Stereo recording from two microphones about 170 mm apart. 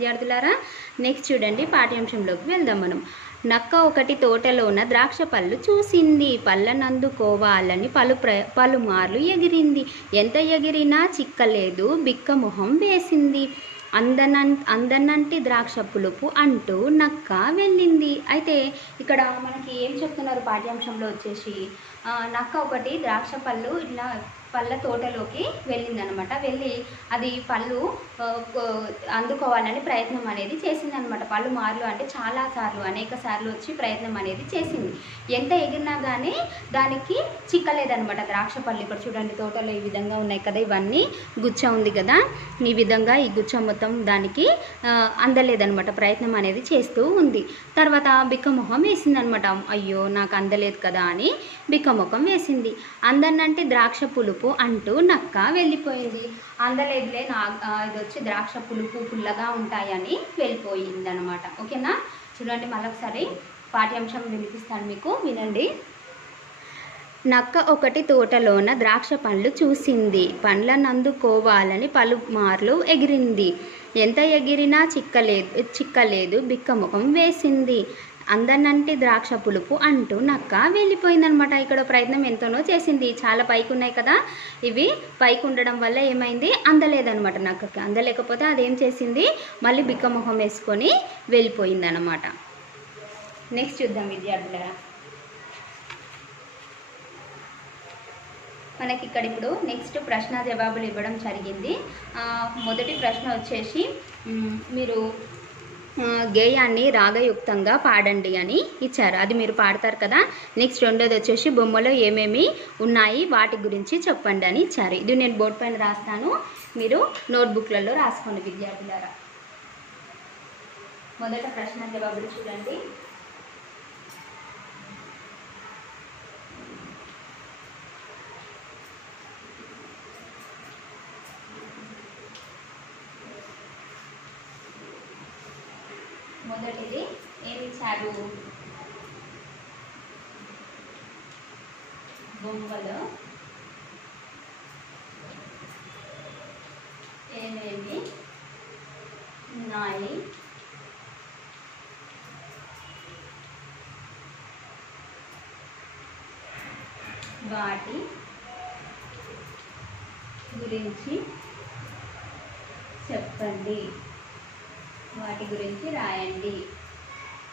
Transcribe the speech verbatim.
విద్యార్థులారా నెక్స్ట్ చూడండి పాఠ్యాంశంలోకి వెళ్దాం మనం. నక్క ఒకటి తోటలోన ద్రాక్ష పళ్ళు చూసింది, పళ్ళనందుకోవాలని పలు ప్ర పలుమార్లు ఎగిరింది. ఎంత ఎగిరినా చిక్కలేదు, బిక్క మొహం వేసింది. అందనం అందనంటి ద్రాక్ష పులుపు అంటూ నక్క వెళ్ళింది. అయితే ఇక్కడ మనకి ఏం చెప్తున్నారు పాఠ్యాంశంలో వచ్చేసి, నక్క ఒకటి ద్రాక్ష పళ్ళు ఇట్లా పళ్ళ తోటలోకి వెళ్ళిందనమాట. వెళ్ళి అది పళ్ళు అందుకోవాలని ప్రయత్నం అనేది చేసిందనమాట. పళ్ళు మార్లు అంటే చాలా సార్లు అనేక సార్లు వచ్చి ప్రయత్నం అనేది చేసింది. ఎంత ఎగిరినా కానీ దానికి చిక్కలేదనమాట ద్రాక్ష పళ్ళు. ఇక్కడ చూడండి తోటలో ఈ విధంగా ఉన్నాయి కదా, ఇవన్నీ గుచ్చ ఉంది కదా, ఈ విధంగా ఈ గుచ్చ మొత్తం దానికి అందలేదనమాట. ప్రయత్నం అనేది చేస్తూ ఉంది. తర్వాత బిక్కమొహం వేసిందనమాట. అయ్యో నాకు అందలేదు కదా అని బిక్కమొఖం వేసింది. అందనంటే ద్రాక్ష పులుపు అంటూ నక్క వెళ్ళిపోయింది. అందలేదులే నా ఇది వచ్చి ద్రాక్ష పులుపు పుల్లగా ఉంటాయని వెళ్ళిపోయింది అనమాట. ఓకేనా, చూడండి మళ్ళొకసారి పాఠ్యాంశం వినిపిస్తాను మీకు, వినండి. నక్క ఒకటి తోటలోన ద్రాక్ష పండ్లు చూసింది, పండ్లనందుకోవాలని పలుమార్లు ఎగిరింది. ఎంత ఎగిరినా చిక్కలేదు చిక్కలేదు బిక్కముఖం వేసింది. అందనంటి ద్రాక్ష పులుపు అంటూ నక్క వెళ్ళిపోయిందనమాట. ఇక్కడ ప్రయత్నం ఎంతనో చేసింది. చాలా పైకి ఉన్నాయి కదా, ఇవి పైకి ఉండడం వల్ల ఏమైంది, అందలేదనమాట. నక్కకి అందలేకపోతే అదేం చేసింది, మళ్ళీ బిక్కమొహం వేసుకొని వెళ్ళిపోయిందనమాట. నెక్స్ట్ చూద్దాం విద్యార్థులారా. మనకి ఇక్కడ ఇప్పుడు నెక్స్ట్ ప్రశ్న జవాబులు ఇవ్వడం జరిగింది. మొదటి ప్రశ్న వచ్చేసి మీరు గేయాన్ని రాగయుక్తంగా పాడండి అని ఇచ్చారు, అది మీరు పాడతారు కదా. నెక్స్ట్ రెండోది వచ్చేసి బొమ్మలో ఏమేమి ఉన్నాయి వాటి గురించి చెప్పండి అని ఇచ్చారు. ఇది నేను బోర్డు పైన రాస్తాను, మీరు నోట్బుక్లలో రాసుకోండి విద్యార్థులారా. మొదట ప్రశ్న జవాబులు చూడండి. మొదటిది ఏమి ఇచ్చారు, బొమ్మలో ఏమేమి ఉన్నాయి వాటి గురించి చెప్పండి, వాటి గురించి రాయండి.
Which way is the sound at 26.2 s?
5° left (ahead or behind).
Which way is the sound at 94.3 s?
40° right (ahead or behind).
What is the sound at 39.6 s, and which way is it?
A woman's voice, 35° right (ahead or behind).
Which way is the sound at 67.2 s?
80° right.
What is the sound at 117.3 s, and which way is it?
Speech, 90° right.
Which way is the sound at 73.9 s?
90° right.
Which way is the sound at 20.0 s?
20° right (ahead or behind).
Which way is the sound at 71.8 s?
80° right.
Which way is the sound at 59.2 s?
Centre (ahead or behind).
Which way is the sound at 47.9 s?
90° right.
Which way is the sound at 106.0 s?
55° right (ahead or behind).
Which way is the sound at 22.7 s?
5° right (ahead or behind).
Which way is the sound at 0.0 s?
70° right (ahead or behind).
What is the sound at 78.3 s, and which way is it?
A woman's voice, 90° right.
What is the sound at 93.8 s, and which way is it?
A woman's voice, 60° right (ahead or behind).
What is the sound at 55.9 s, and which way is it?
A woman's voice, 15° right (ahead or behind).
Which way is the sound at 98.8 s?
Centre (ahead or behind).